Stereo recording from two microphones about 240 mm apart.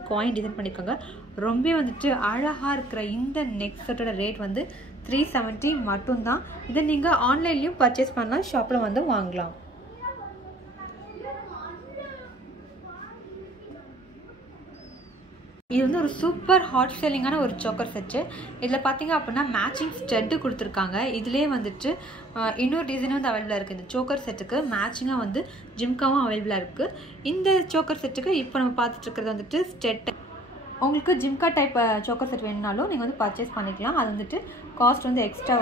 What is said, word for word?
Coin design பண்ணியிருக்காங்க. ரொம்ப வந்துட்டு அழகாக இருக்கிற இந்த நெக் செட்டோட ரேட் வந்து த்ரீ செவன்ட்டி மட்டும்தான். இதை நீங்கள் ஆன்லைன்லேயும் பர்ச்சேஸ் பண்ணலாம், ஷாப்பில் வந்து வாங்கலாம். இது வந்து ஒரு சூப்பர் ஹாட் செல்லிங்கான ஒரு சோக்கர் செட்டு. இதில் பார்த்தீங்க அப்படின்னா மேட்சிங் ஸ்டெட்டு கொடுத்துருக்காங்க. இதிலே வந்துட்டு இன்னொரு டிசைன் வந்து அவைலபிளாக இருக்குது. இந்த சோக்கர் செட்டுக்கு மேட்சிங்காக வந்து ஜிம்காவும் அவைலபிளாக இருக்குது. இந்த சோக்கர் செட்டுக்கு இப்போ நம்ம பார்த்துட்டு இருக்கிறது வந்துட்டு ஸ்டெட். உங்களுக்கு ஜிம்கா டைப் சோக்கர் செட் வேணுனாலும் நீங்கள் வந்து பர்ச்சேஸ் பண்ணிக்கலாம். அது வந்துட்டு காஸ்ட் வந்து எக்ஸ்ட்ரா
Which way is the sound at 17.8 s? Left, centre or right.
Centre.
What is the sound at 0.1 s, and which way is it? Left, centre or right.
A woman's voice, centre.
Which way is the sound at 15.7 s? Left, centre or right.
Centre.